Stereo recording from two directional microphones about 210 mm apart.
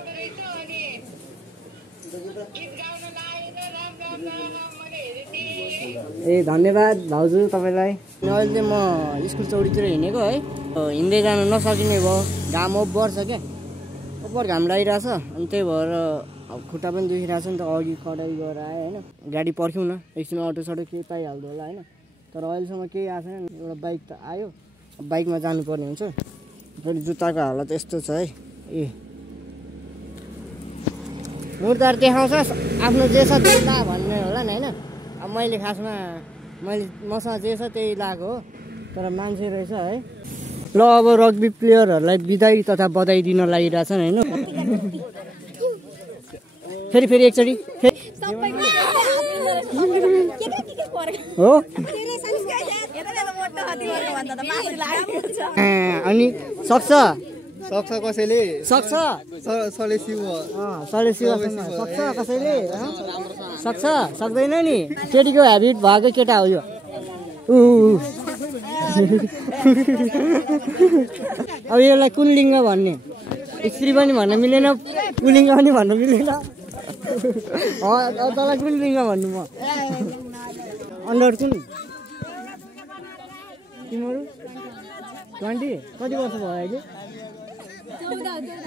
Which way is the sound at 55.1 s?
10° right (ahead or behind).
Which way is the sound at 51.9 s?
30° left (ahead or behind).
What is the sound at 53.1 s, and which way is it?
Chatter, 10° right (ahead or behind).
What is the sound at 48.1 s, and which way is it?
Children playing, 40° right (ahead or behind).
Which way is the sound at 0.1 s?
45° right (ahead or behind).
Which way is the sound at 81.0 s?
25° right (ahead or behind).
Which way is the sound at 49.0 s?
30° right (ahead or behind).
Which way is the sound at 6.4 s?
20° right (ahead or behind).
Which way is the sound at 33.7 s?
20° right (ahead or behind).